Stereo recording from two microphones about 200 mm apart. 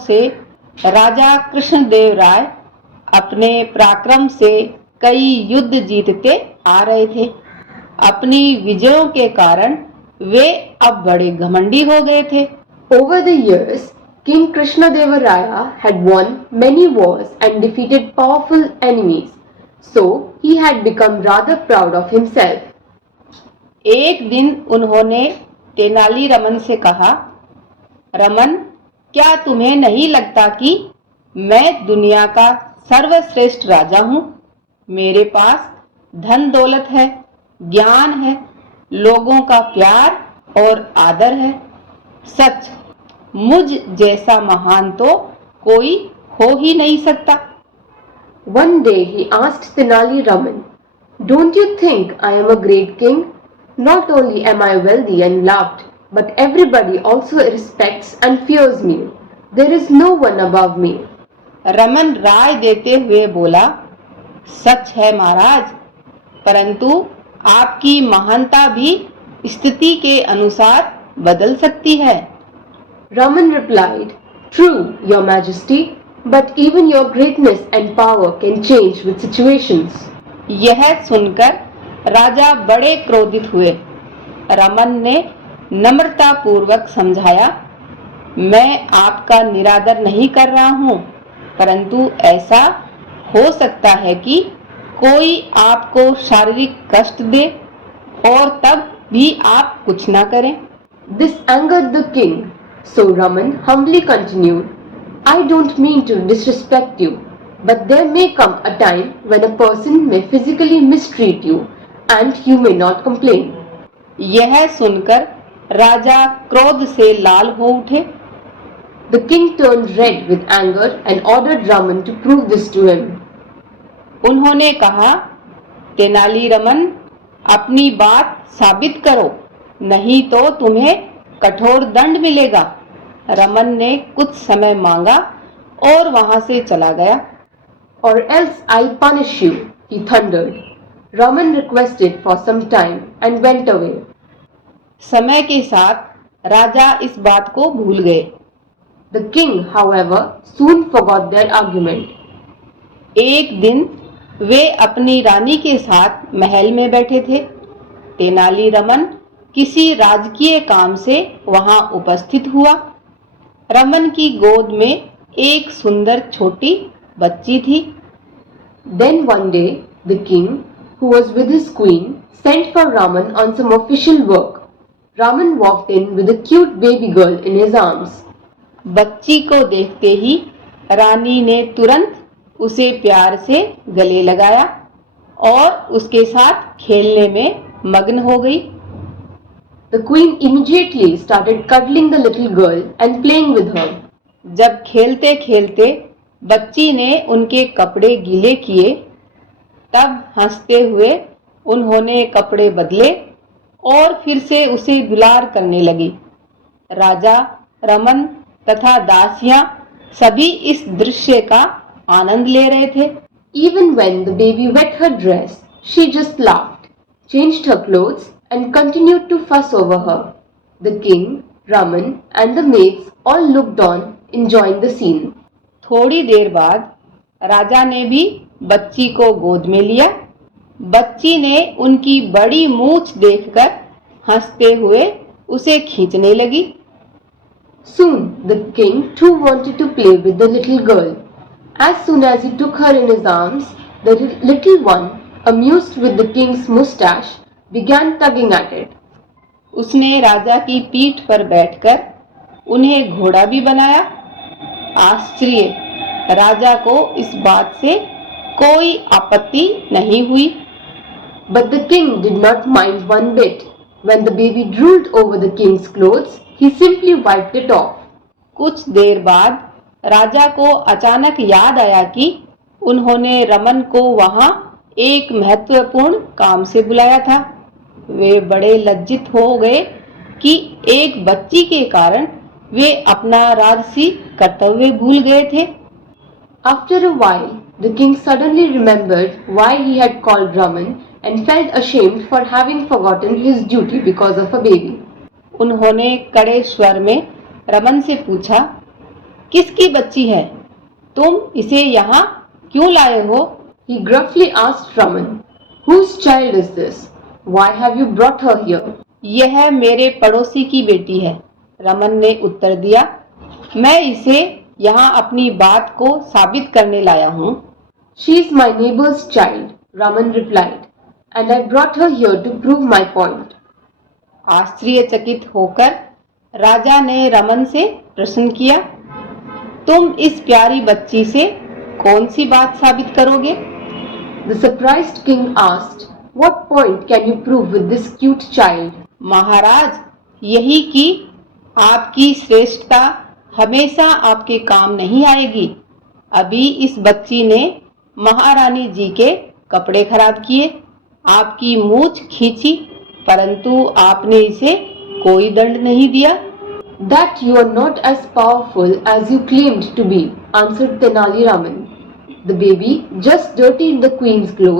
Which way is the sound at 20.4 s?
15° right (ahead or behind).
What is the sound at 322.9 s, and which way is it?
A woman's voice, 20° right (ahead or behind).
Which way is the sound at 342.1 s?
35° right (ahead or behind).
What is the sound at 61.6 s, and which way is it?
A woman's voice, 35° right (ahead or behind).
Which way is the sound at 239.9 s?
20° right (ahead or behind).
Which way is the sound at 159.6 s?
30° right (ahead or behind).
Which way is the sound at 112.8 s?
20° right (ahead or behind).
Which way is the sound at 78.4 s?
20° right (ahead or behind).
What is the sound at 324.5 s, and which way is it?
A woman's voice, 35° right (ahead or behind).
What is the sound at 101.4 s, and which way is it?
A woman's voice, 20° right (ahead or behind).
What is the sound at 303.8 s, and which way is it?
A man's voice, 20° right (ahead or behind).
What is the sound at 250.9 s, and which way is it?
A woman's voice, 30° right (ahead or behind).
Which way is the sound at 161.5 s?
45° right (ahead or behind).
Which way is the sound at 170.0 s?
20° right (ahead or behind).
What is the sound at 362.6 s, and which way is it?
A woman's voice, 20° right (ahead or behind).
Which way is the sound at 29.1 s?
35° right (ahead or behind).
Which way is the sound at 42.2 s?
35° right (ahead or behind).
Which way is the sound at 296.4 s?
35° right (ahead or behind).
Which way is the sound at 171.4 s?
20° right (ahead or behind).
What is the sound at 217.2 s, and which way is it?
A woman's voice, 20° right (ahead or behind).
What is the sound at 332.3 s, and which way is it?
A woman's voice, 30° right (ahead or behind).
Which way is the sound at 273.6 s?
35° right (ahead or behind).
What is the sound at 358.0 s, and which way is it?
A woman's voice, 20° right (ahead or behind).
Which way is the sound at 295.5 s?
35° right (ahead or behind).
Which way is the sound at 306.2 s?
25° right (ahead or behind).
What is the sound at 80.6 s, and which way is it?
A woman's voice, 35° right (ahead or behind).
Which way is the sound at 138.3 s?
20° right (ahead or behind).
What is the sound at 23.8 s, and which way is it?
A woman's voice, 35° right (ahead or behind).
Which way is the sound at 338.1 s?
20° right (ahead or behind).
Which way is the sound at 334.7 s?
20° right (ahead or behind).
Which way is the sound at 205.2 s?
40° right (ahead or behind).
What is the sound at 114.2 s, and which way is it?
Speech, 35° right (ahead or behind).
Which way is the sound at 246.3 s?
25° right (ahead or behind).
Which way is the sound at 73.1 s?
15° right (ahead or behind).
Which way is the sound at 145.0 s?
35° right (ahead or behind).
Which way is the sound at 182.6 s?
30° right (ahead or behind).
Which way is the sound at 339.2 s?
35° right (ahead or behind).